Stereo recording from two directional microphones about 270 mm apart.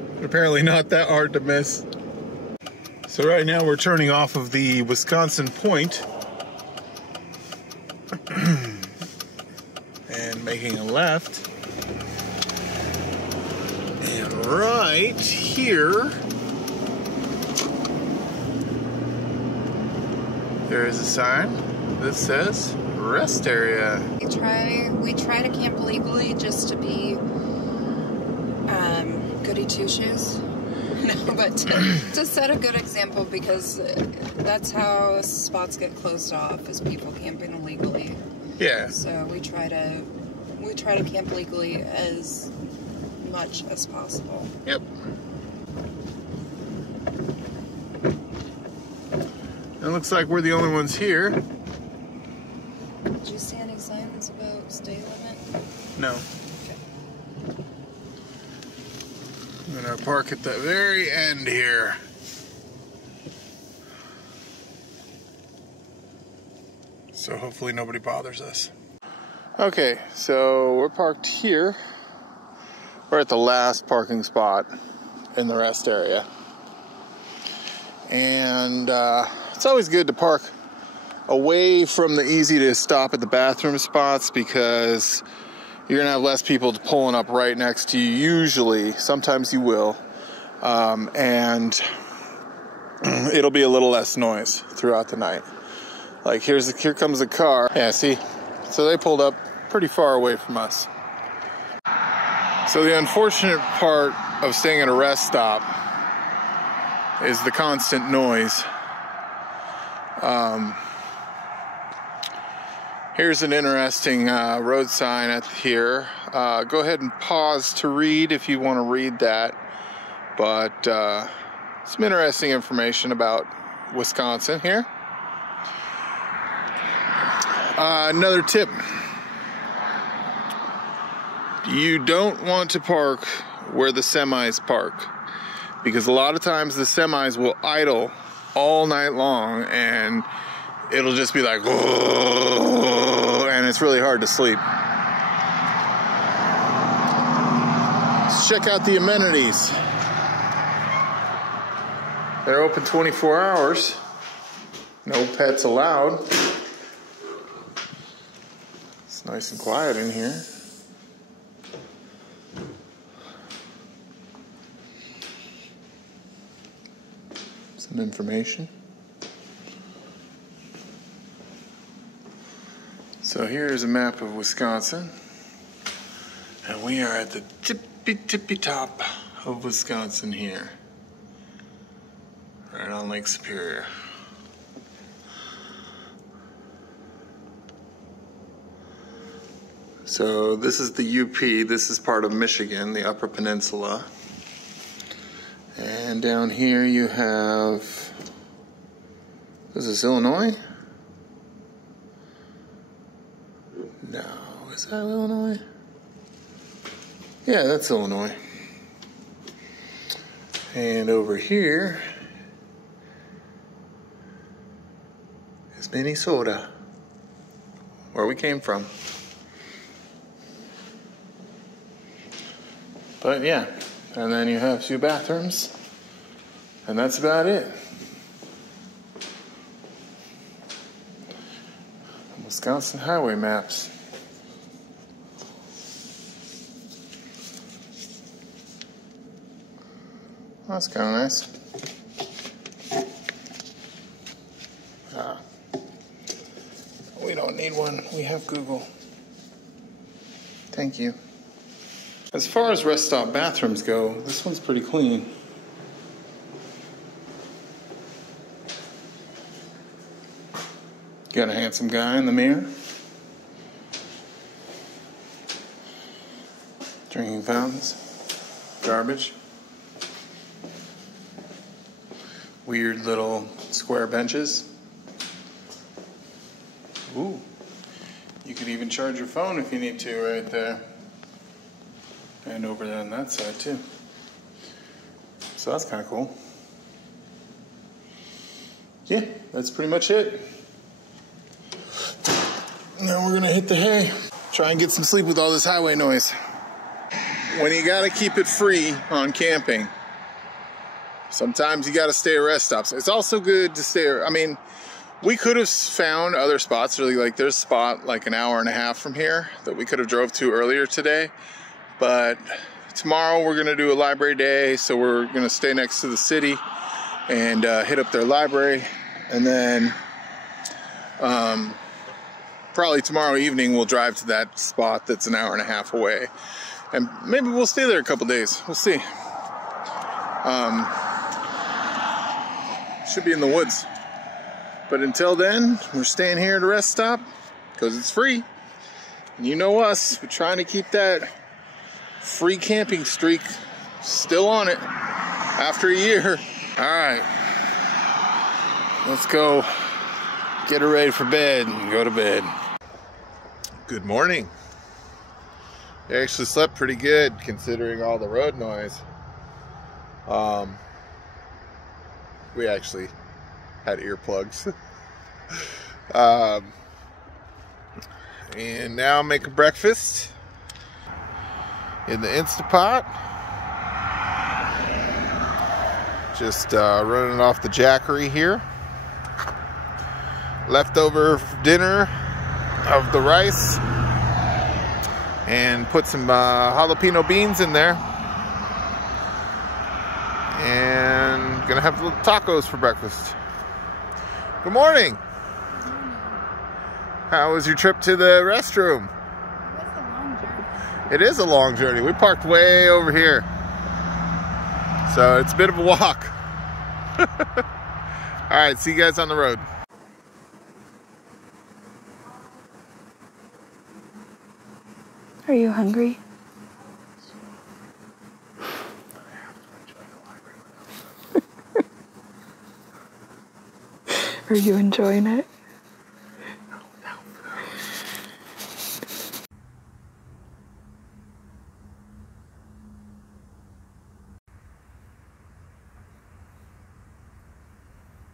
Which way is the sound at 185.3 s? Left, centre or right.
Centre.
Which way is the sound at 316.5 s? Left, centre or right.
Right.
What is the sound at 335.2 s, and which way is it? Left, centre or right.
Speech, centre.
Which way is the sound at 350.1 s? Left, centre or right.
Right.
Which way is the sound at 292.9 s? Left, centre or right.
Centre.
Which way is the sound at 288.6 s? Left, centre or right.
Centre.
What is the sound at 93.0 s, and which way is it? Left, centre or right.
Speech, centre.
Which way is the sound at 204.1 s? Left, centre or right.
Centre.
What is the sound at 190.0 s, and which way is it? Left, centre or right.
Speech, centre.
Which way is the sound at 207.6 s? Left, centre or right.
Centre.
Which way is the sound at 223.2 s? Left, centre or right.
Centre.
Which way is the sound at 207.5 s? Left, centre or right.
Centre.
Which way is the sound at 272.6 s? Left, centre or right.
Centre.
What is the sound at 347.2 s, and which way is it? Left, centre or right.
Vehicle, right.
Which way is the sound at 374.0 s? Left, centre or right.
Centre.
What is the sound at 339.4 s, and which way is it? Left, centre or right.
Speech, centre.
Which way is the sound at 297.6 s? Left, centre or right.
Centre.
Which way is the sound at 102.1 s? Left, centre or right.
Right.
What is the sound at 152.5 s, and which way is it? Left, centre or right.
Speech, centre.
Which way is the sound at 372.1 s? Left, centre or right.
Centre.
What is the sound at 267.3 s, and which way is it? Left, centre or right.
Speech, centre.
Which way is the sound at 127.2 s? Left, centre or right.
Centre.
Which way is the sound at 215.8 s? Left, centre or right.
Centre.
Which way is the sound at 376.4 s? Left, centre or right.
Centre.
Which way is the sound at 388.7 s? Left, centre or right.
Left.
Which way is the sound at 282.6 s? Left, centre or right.
Centre.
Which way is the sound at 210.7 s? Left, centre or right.
Centre.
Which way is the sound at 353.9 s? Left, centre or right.
Centre.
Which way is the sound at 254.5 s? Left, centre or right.
Centre.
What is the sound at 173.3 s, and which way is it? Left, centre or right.
Speech, centre.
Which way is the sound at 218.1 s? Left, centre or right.
Centre.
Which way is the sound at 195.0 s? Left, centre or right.
Centre.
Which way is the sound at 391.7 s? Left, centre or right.
Centre.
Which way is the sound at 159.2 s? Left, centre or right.
Centre.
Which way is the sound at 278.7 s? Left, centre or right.
Centre.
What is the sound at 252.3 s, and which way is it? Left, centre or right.
Speech, centre.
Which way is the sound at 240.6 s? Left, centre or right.
Centre.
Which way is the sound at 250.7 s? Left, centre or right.
Centre.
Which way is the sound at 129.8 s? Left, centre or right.
Right.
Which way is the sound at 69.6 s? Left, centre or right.
Centre.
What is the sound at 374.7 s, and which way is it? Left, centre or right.
Vehicle, left.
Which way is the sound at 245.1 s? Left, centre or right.
Centre.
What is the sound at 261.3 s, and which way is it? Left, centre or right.
Speech, centre.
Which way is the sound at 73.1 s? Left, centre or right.
Centre.